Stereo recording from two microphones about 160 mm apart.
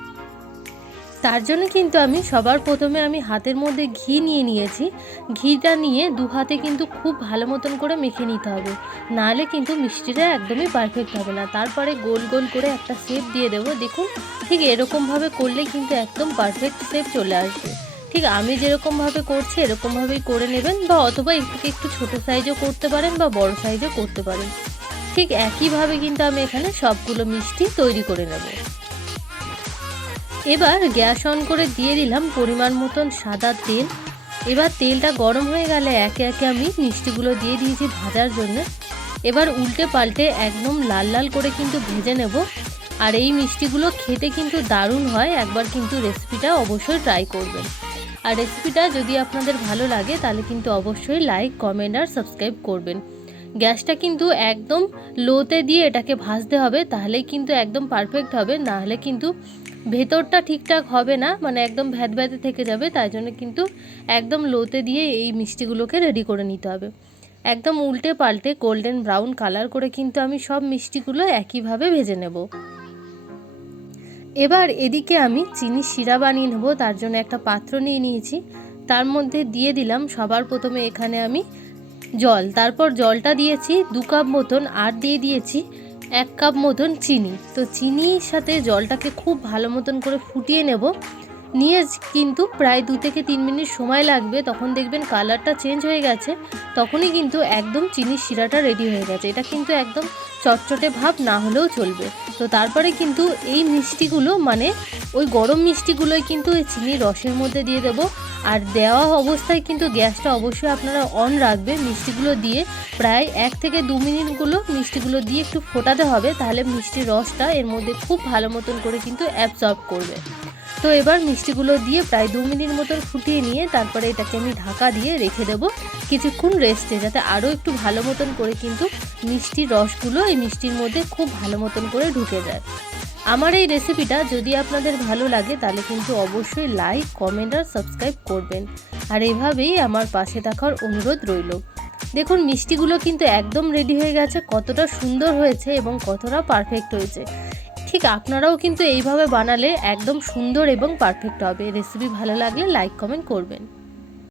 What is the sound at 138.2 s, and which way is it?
Speech, centre (ahead or behind).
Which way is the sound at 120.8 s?
15° right (ahead or behind).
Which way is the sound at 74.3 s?
15° right (ahead or behind).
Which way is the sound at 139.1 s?
15° right (ahead or behind).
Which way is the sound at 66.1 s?
10° right (ahead or behind).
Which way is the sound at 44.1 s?
5° right (ahead or behind).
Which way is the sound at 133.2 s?
10° right (ahead or behind).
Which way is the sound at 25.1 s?
10° right (ahead or behind).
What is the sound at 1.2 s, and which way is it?
Speech, 15° right (ahead or behind).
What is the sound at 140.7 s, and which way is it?
Speech, centre (ahead or behind).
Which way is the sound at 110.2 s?
10° right (ahead or behind).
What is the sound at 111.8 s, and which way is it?
Speech, 5° right (ahead or behind).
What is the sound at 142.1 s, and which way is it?
Speech, 15° right (ahead or behind).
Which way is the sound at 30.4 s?
10° right (ahead or behind).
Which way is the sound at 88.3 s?
15° right (ahead or behind).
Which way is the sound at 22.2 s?
5° right (ahead or behind).